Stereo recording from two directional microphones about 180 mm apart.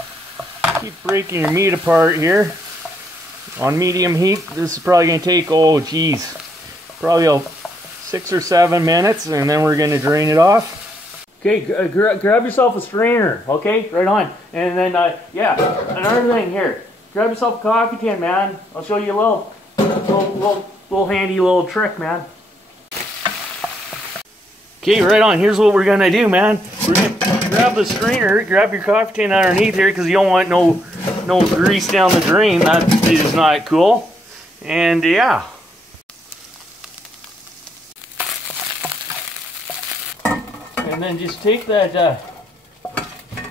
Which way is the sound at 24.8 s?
Centre (ahead or behind).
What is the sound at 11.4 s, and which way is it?
Speech, 5° left (ahead or behind).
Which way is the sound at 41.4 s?
25° left (ahead or behind).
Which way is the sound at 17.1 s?
5° left (ahead or behind).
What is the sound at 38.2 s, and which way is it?
Crushing, 5° left (ahead or behind).